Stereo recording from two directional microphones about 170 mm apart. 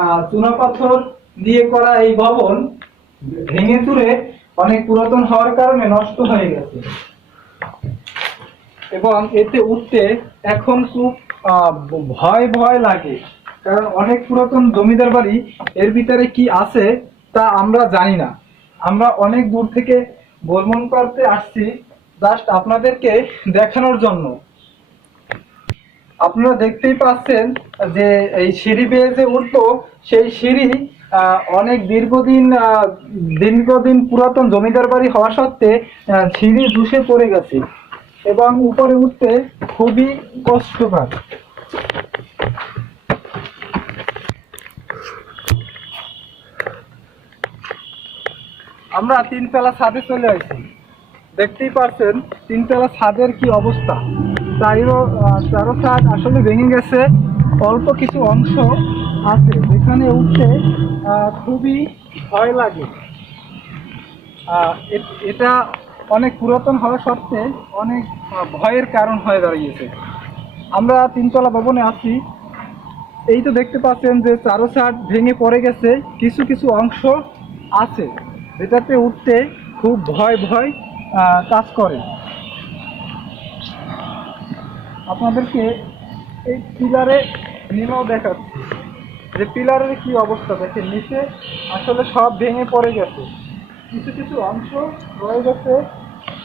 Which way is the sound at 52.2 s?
Centre (ahead or behind).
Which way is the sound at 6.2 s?
20° right (ahead or behind).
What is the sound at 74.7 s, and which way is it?
Speech, 55° left (ahead or behind).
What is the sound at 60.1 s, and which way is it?
Speech, centre (ahead or behind).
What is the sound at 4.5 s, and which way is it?
A man's voice, centre (ahead or behind).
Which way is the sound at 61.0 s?
25° left (ahead or behind).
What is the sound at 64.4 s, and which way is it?
Speech, centre (ahead or behind).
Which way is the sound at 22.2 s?
Centre (ahead or behind).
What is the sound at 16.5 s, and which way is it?
A man's voice, centre (ahead or behind).